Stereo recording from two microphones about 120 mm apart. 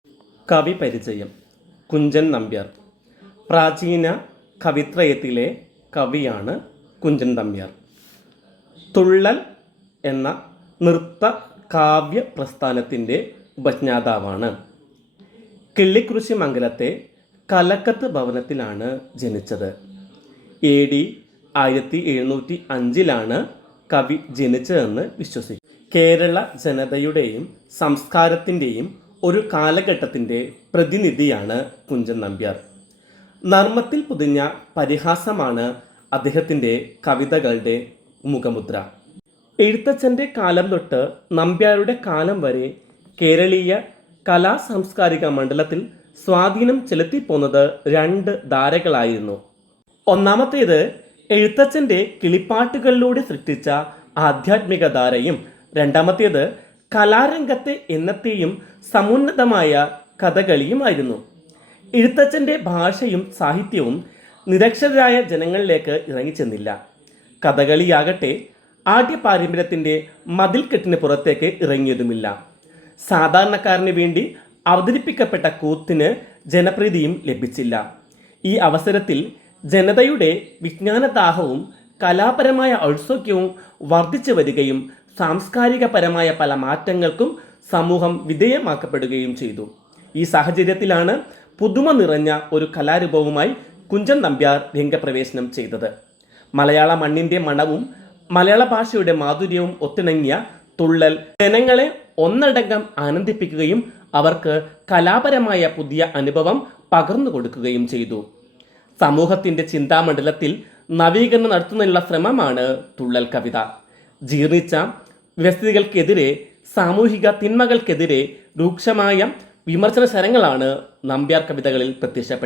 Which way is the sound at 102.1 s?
15° left (ahead or behind).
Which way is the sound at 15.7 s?
25° left (ahead or behind).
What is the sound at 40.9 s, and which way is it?
Speech, 20° left (ahead or behind).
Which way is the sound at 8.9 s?
25° left (ahead or behind).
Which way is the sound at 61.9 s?
20° left (ahead or behind).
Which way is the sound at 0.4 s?
20° left (ahead or behind).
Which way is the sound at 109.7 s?
15° left (ahead or behind).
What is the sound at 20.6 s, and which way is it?
Speech, 25° left (ahead or behind).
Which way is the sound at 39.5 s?
20° left (ahead or behind).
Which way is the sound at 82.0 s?
20° left (ahead or behind).